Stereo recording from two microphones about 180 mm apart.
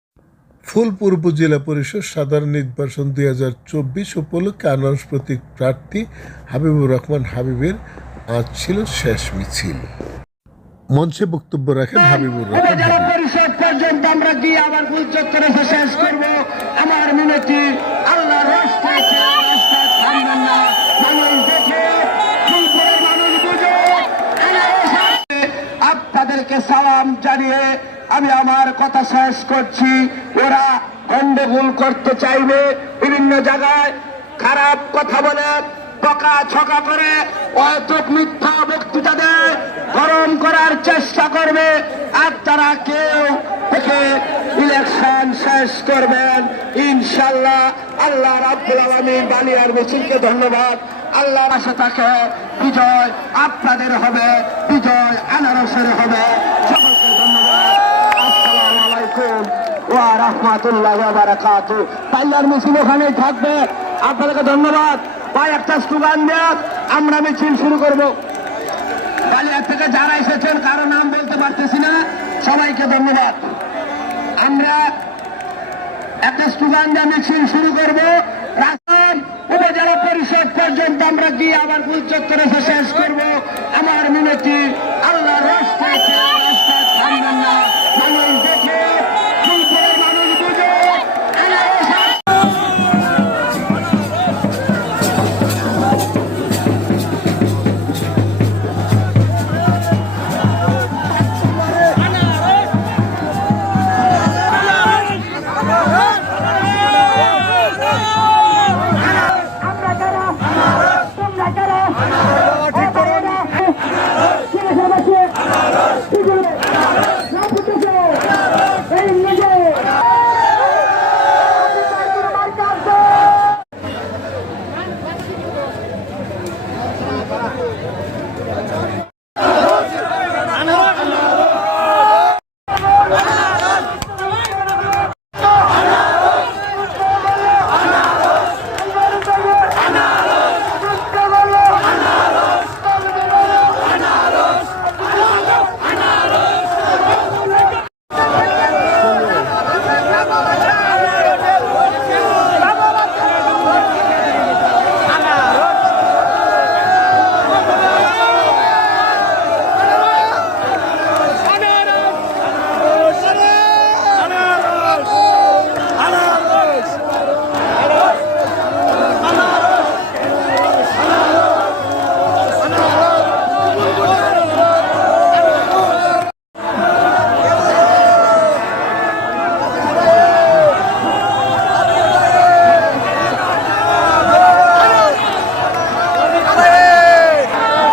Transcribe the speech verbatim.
ফুলপুর উপজেলা পরিষদ সাধারণ নির্বাচন দুই হাজার চব্বিশ উপলক্ষে আনারস প্রতীক প্রার্থী হাবিবুর রহমান হাবিবের আজ ছিল শেষ মিছিল। মঞ্চে বক্তব্য রাখেন হাবিবুর রহমান পরিষদ পর্যন্ত আমরা গিয়ে আবার ফুল চত্বরে শেষ করব। আমার মিনতি আল্লাহর রাস্তায় রাস্তায় থামবেন না। মানুষ দেখে ফুলপুরের মানুষ বুঝে আপনাদেরকে সালাম জানিয়ে আমি আমার কথা শেষ করছি। ওরা গন্ডগোল করতে চাইবে, বিভিন্ন জায়গায় খারাপ কথা বলে বকা ছকা করে হয়তো মিথ্যা বক্তৃতা দেয়, গরম করার চেষ্টা করবে। আর তারা কেউ থেকে ইলেকশন শেষ করবেন ইনশাল্লাহ। আল্লাহ রাব্বুল আলামিন বালিয়ার মিছিলকে ধন্যবাদ। আল্লাহর আশা থাকে বিজয় আপনাদের হবে, বিজয় আনারসের হবে। সকলকে ধন্যবাদ। আসসালামু আলাইকুম ওয়া রাহমাতুল্লাহি ওয়া বারাকাতুহু। বালিয়ার মিছিল ওখানেই থাকবে। আপনাদেরকে ধন্যবাদ। ভাই একটা স্লোগান দেন, আমরা মিছিল শুরু করবো। বালিয়ার থেকে যারা এসেছেন কারো নাম বলতে পারতেছি না, সবাইকে ধন্যবাদ। আমরা একটা স্লোগান দিয়ে মিছিল শুরু করবো। রাস্তার উপজেলা পরিষদ পর্যন্ত আমরা গিয়ে আবার ফুল চত্বরে শেষ করবো। আমার মিনতি আল্লাহর রাস্তায় রাস্তায় থামবেন না। মানুষ দেখে ফুলপুরের মানুষ বুঝে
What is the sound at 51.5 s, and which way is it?
A man's voice, 30° left (ahead or behind).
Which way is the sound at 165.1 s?
30° right (ahead or behind).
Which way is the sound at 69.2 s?
60° left (ahead or behind).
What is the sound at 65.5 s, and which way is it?
A man's voice, 50° right (ahead or behind).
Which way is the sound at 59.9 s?
15° right (ahead or behind).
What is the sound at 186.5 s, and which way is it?
Run, centre (ahead or behind).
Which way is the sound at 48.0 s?
55° left (ahead or behind).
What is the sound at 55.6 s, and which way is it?
A man's voice, 20° left (ahead or behind).